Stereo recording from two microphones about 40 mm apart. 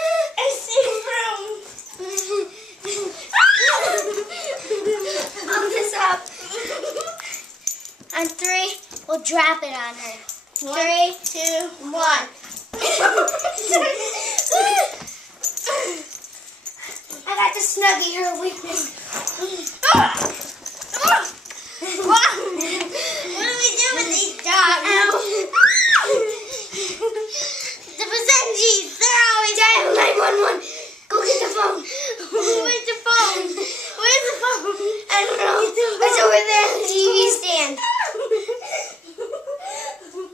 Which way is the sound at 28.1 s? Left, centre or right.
Centre.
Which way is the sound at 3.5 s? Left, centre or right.
Centre.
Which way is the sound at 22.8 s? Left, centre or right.
Centre.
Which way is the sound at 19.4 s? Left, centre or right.
Centre.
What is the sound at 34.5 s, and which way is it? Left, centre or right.
Laughter, left.